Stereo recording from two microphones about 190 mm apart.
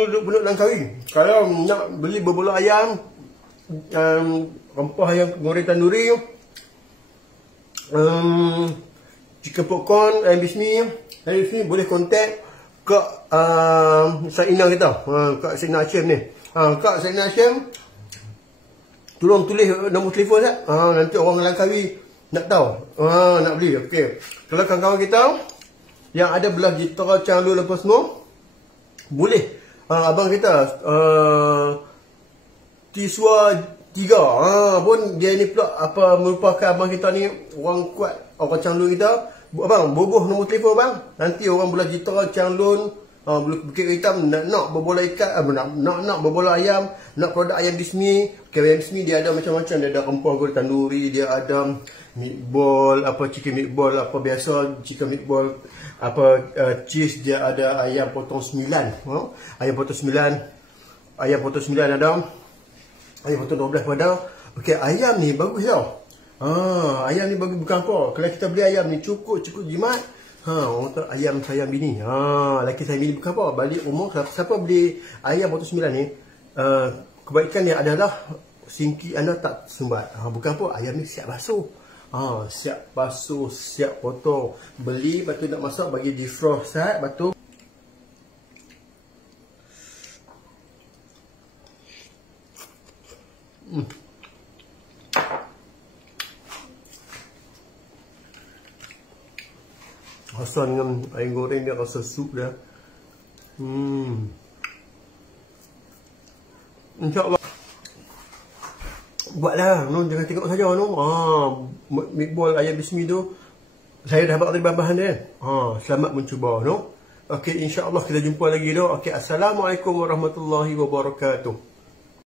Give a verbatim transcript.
Bulat Langkawi. Kalau nak beli berbola ayam, um, rempah ayam goreng tanduri, um, chicken popcorn, ayam bismi, ayam bismi boleh kontak Kak uh, Saina kita, uh, Kak Saina Hashim ni. Uh, Kak Saina Hashim, tolong tulis nombor telefon tak? Uh, nanti orang Langkawi nak tahu, uh, nak beli. Okey. Kalau kawan-kawan kita yang ada belah gitar Changlu lepas semua, boleh. Uh, abang kita uh, Tiswa tiga uh, pun dia ni pula apa merupakan abang kita ni orang kuat, orang Changlu kita. Abang boboh nombor telefon bang. Nanti orang bola gitar Changlu uh, Bukit Hitam nak nak berbola ikat, uh, nak, nak nak berbola ayam, nak produk ayam bismi. Okay, ayam bismi dia ada macam-macam, dia ada rempah goreng tanduri, dia ada meatball, apa chicken meatball, apa biasa chicken meatball, apa uh, cheese, dia ada ayam potong sembilan, huh? ayam potong sembilan, ayam potong sembilan ada, ayam potong dua belas ada. Okey, ayam ni bagus tau. Ah, ayam ni bagus bukan apa. Kalau kita beli ayam ni cukup cukup jimat. Ha, orang tu ayam sayang bini. Ha, laki sayang bini bukan apa. Balik umur siapa beli ayam potong sembilan ni, uh, kebaikan dia adalah singki anda tak sumbat. Ha, bukan apa, ayam ni siap basuh. Ha, siap basuh, siap potong. Beli, lepas tu nak masak, bagi defrost, sat, lepas tu hmm. Rasa dengan air goreng dia, rasa sup dia. Hmm. InsyaAllah. Buatlah, no, jangan tengok saja, no. Ah, meatball ayam bismi tu saya dah dapat bahan dia. Ha, selamat mencuba, no. Okey, insya-Allah kita jumpa lagi, no. Okey, assalamualaikum warahmatullahi wabarakatuh.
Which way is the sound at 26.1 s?
15° left (ahead or behind).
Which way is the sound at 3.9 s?
20° left (ahead or behind).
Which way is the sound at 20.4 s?
15° left (ahead or behind).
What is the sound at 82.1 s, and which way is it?
Speech, 20° left (ahead or behind).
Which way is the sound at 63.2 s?
20° left (ahead or behind).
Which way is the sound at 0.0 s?
15° left (ahead or behind).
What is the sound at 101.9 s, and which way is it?
A man's voice, 15° left (ahead or behind).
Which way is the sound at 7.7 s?
15° left (ahead or behind).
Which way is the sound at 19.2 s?
15° left (ahead or behind).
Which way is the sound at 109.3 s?
10° left (ahead or behind).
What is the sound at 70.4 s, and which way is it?
Speech, 15° left (ahead or behind).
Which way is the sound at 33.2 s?
15° left (ahead or behind).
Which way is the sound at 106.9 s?
10° left (ahead or behind).